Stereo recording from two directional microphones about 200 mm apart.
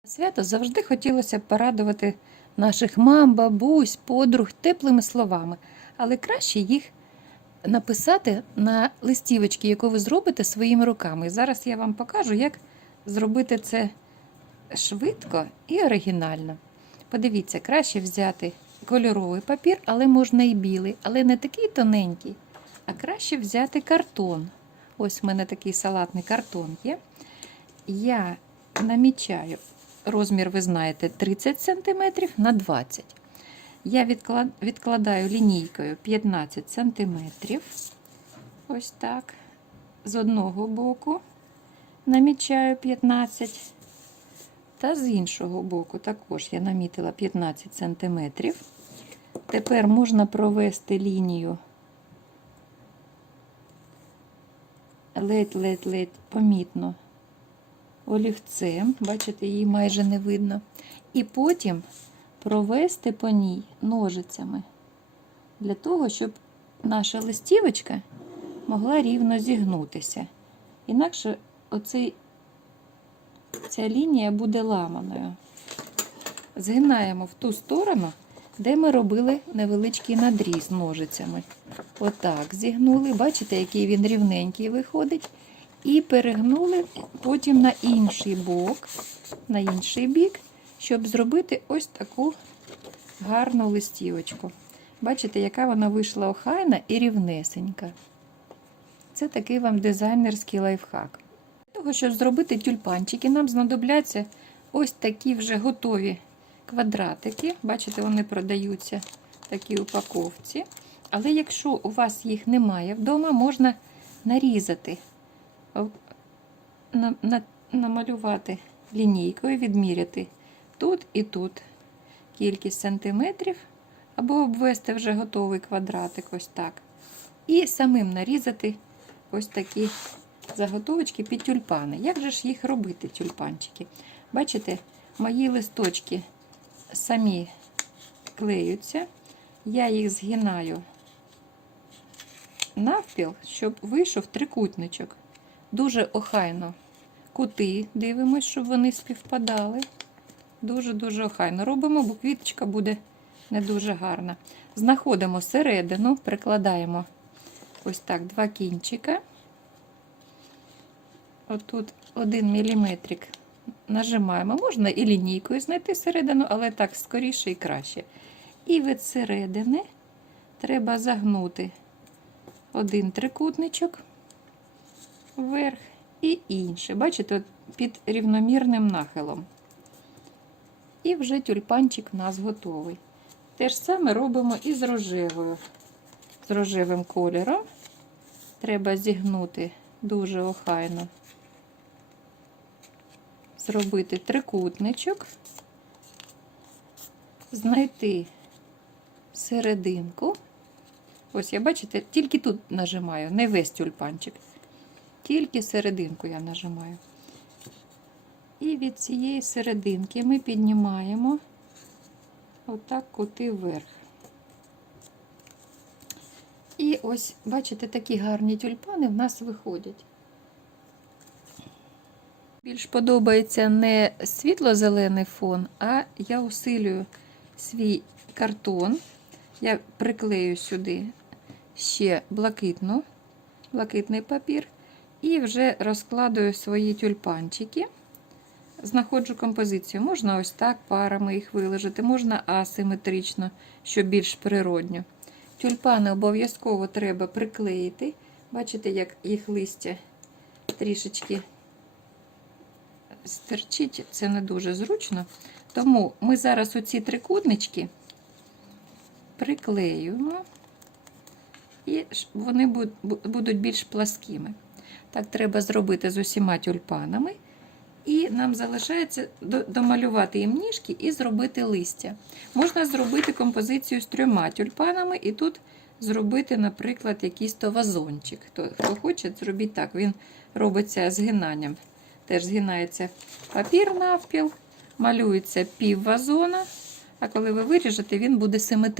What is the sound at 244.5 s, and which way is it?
Speech, 50° right (ahead or behind).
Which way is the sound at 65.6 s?
20° right (ahead or behind).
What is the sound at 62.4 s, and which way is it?
Speech, 30° right (ahead or behind).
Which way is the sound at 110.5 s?
40° right (ahead or behind).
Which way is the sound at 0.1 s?
45° right (ahead or behind).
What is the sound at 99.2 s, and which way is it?
Speech, 40° right (ahead or behind).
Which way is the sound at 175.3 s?
35° right (ahead or behind).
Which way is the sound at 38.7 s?
40° right (ahead or behind).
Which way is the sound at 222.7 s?
50° right (ahead or behind).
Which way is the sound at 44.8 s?
45° right (ahead or behind).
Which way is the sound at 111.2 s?
40° right (ahead or behind).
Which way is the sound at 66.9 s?
30° right (ahead or behind).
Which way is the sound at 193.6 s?
40° right (ahead or behind).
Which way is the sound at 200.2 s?
40° right (ahead or behind).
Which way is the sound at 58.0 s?
30° right (ahead or behind).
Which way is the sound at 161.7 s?
45° right (ahead or behind).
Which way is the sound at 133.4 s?
40° right (ahead or behind).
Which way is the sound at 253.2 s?
50° right (ahead or behind).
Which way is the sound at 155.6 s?
40° right (ahead or behind).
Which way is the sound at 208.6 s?
35° right (ahead or behind).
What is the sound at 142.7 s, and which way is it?
Speech, 40° right (ahead or behind).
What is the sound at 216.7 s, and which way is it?
Speech, 40° right (ahead or behind).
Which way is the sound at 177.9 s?
35° right (ahead or behind).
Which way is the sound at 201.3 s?
40° right (ahead or behind).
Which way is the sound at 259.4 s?
50° right (ahead or behind).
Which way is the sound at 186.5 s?
40° right (ahead or behind).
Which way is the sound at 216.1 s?
30° right (ahead or behind).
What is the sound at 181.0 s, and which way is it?
A woman's voice, 40° right (ahead or behind).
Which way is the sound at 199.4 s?
40° right (ahead or behind).